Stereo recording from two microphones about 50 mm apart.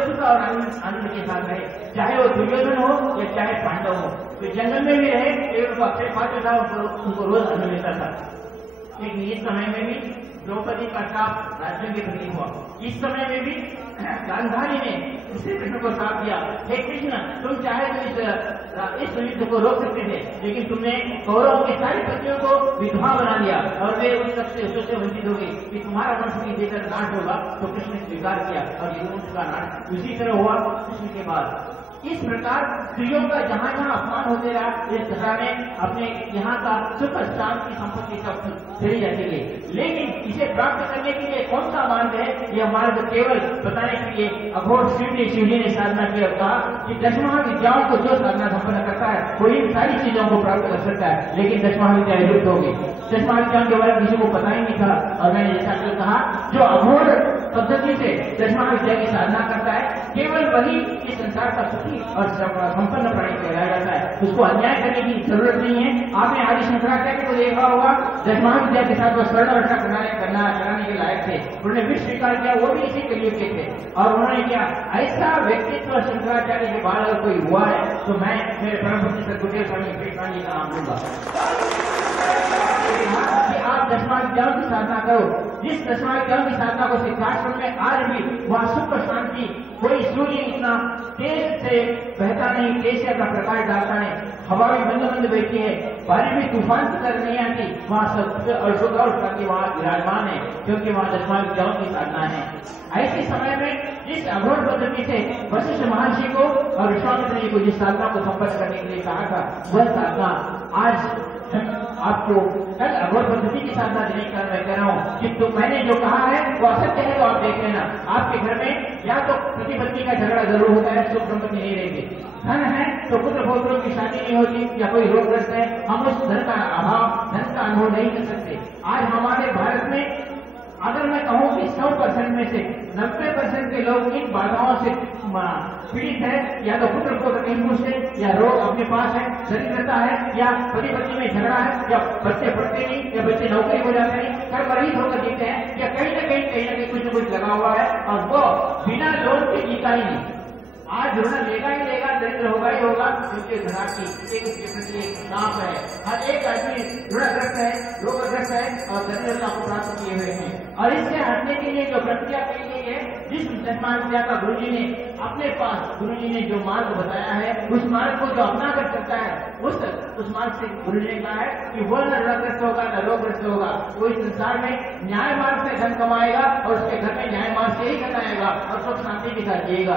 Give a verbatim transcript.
आनंद के साथ रहे, चाहे वो दुर्योधन हो या चाहे पांडव हो। तो जंगल में भी रहे, पेड़ को अपने पास था, उनको रोज अन्न मिलता था। एक नियत समय में भी द्रौपदी का श्राप राज्यों के प्रति हुआ। इस समय में भी गांधारी ने श्री कृष्ण को श्राप दिया, हे कृष्ण तुम चाहे तो इस इस युद्ध को रोक सकते थे, लेकिन तुमने कौरवों की सारी पत्नियों को विधवा बना दिया और वे उस सबसे उससे वंचित हो गई कि तुम्हारा वंश भी देकर नाश होगा। तो कृष्ण ने स्वीकार किया और यदुवंश का नाश उसी तरह हुआ कृष्ण के बाद। इस प्रकार स्त्रियों का जहां जहां अपमान होते रहा, इस धरा में अपने यहाँ का सुख शांति संपत्ति सब चली जाती है। लेकिन इसे प्राप्त करने के लिए कौन सा मार्ग है, यह मार्ग केवल बताने के लिए अघोर शिव ने शिव जी ने साधना की और कहा कि दस महाविद्याओं को जो साधना संपन्न करता है वो इन सारी चीजों को प्राप्त कर सकता है। लेकिन दस महाविद्याएं लुप्त हो गई। दस महाविद्याओं के बारे में किसी को पता ही नहीं था। और मैंने जैसा कि कहा, जो अघोर पद्धति से दस महाविद्या की साधना करता है, केवल वही इस संसार का सुखी और संपन्न प्राणी कहलाया जाता है। उसको अन्याय करने की जरूरत नहीं है। आपने आदि शंकराचार्य को देखा होगा, दस महाविद्या के साथ वो स्वर्ण रक्षा करना कराने के लायक थे, उन्होंने विश्व स्वीकार किया, वो भी इसी कलयुग के थे। और उन्होंने क्या ऐसा व्यक्तित्व शंकराचार्य के बाद अगर कोई हुआ है तो मैं मेरे परम पूज्य गुरुदेव स्वामी कृष्ण जी का नाम लूंगा कि आप दस महाविद्याओं की साधना करो। जिस दस महाविद्याओं की साधना को सिद्धाश्रम में आज भी वहां सुख शांति, कोई सूर्य इतना तेज से बहता नहीं, तेज से अपना प्रकाश डालता नहीं, हवा में मंद मंद बैठी है, बारिश में तूफान की तरह नहीं आती, वहां सब और सुख और शांति वहां विराजमान है, क्योंकि वहां दस महाविद्याओं की साधना है। ऐसे समय में जिस अघोर पद्धति से वशिष्ठ महर्षि को और विश्वामित्र जी को जिस साधना को संपन्न करने के लिए कहा था, वह साधना आज आपको कल अघोर पद्धति की साधना देने का मैं कह रहा हूँ कि तो मैंने जो कहा है वो असत्य है, तो आप देख लेना। आपके घर में या तो प्रतिपत्ति का झगड़ा जरूर होता है, सुख संपत्ति नहीं रहेगी। धन है तो पुत्र पौत्रों की शादी नहीं होती, या कोई रोगग्रस्त है, हम उस धन का अभाव, धन का अनुभव नहीं कर सकते। आज हमारे भारत में अगर मैं कहूं कि सौ परसेंट में से नब्बे परसेंट के लोग इन बाधाओं से पीड़ित है, या तो पुत्र को नहीं पूछते, या रोग अपने पास है, दरिद्रता है, या पति पत्नी में झगड़ा है, या बच्चे पढ़ते नहीं, या बच्चे नौकरी हो जाते नहीं, कर्म रहित होकर जीते हैं, या कहीं ना कहीं कहीं ना कहीं कुछ न कुछ लगा हुआ है और वो बिना लोन के जीता ही नहीं। आज ऋण लेगा ही लेगा, दरिद्र होगा ही होगा, क्योंकि धरा की एक उसके प्रति एक सांप है। हर एक आदमी ऋणग्रस्त है, रोगग्रस्त है और दरिद्रता को प्राप्त किए हुए हैं। और इससे हटने के लिए जो प्रक्रिया की गई है, जिस दस महाविद्या का गुरु जी ने अपने पास गुरु जी ने जो मार्ग बताया है, उस मार्ग को जो अपना कर सकता है, उस उस मार्ग से गुरु जी ने कहा है कि वो न ऋणग्रस्त होगा न रोगग्रस्त होगा। वो इस संसार में न्याय मार्ग से धन कमाएगा और उसके घर में न्याय मार्ग से ही कमाएगा और सुख शांति के साथ जिएगा।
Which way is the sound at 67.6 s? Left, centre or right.
Centre.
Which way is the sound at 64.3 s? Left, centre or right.
Centre.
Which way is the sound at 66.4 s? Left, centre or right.
Centre.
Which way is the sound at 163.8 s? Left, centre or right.
Centre.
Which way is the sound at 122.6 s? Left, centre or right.
Centre.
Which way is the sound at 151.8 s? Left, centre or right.
Centre.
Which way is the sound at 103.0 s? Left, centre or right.
Centre.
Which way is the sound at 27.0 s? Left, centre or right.
Centre.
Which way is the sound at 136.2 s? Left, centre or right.
Centre.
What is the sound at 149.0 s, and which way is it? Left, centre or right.
A woman's voice, centre.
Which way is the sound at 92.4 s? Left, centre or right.
Centre.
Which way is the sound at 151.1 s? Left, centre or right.
Centre.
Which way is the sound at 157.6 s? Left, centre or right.
Centre.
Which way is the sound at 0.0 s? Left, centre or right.
Centre.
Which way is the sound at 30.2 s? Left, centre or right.
Centre.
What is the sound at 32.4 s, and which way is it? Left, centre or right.
A man's voice, centre.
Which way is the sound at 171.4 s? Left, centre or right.
Centre.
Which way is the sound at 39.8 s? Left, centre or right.
Centre.